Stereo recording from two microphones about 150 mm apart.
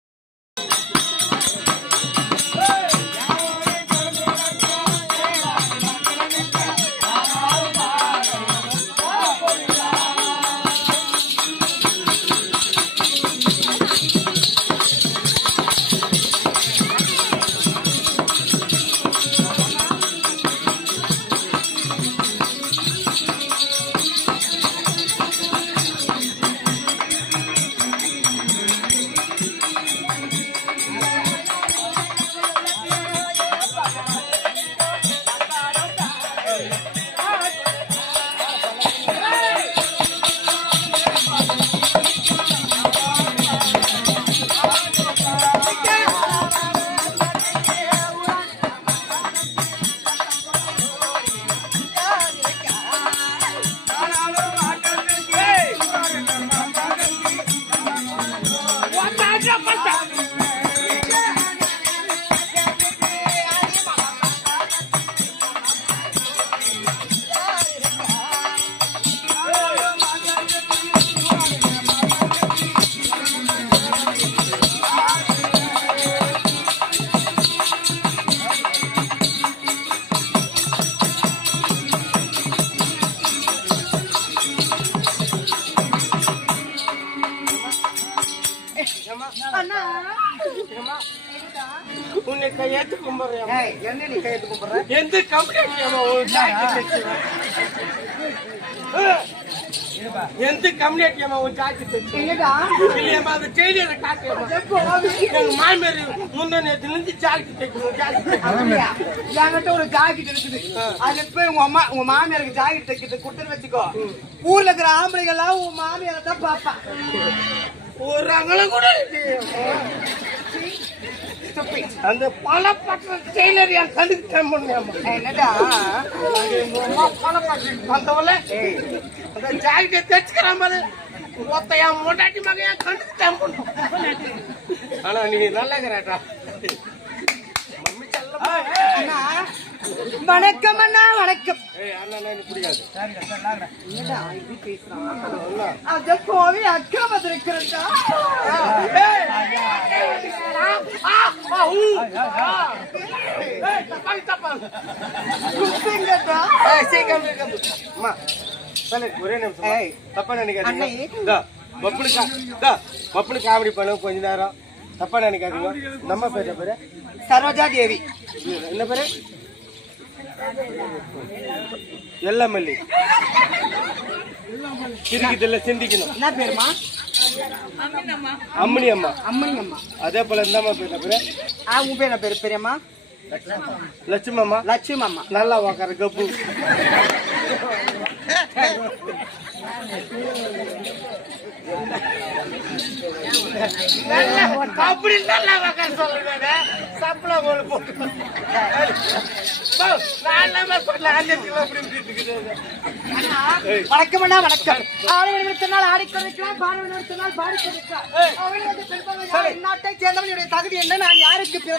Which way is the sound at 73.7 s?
45° right (ahead or behind).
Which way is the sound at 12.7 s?
Centre (ahead or behind).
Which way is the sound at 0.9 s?
10° right (ahead or behind).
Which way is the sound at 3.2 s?
10° right (ahead or behind).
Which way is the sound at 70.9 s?
45° right (ahead or behind).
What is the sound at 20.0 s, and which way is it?
Music, 10° right (ahead or behind).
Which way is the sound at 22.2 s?
15° right (ahead or behind).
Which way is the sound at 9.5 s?
10° right (ahead or behind).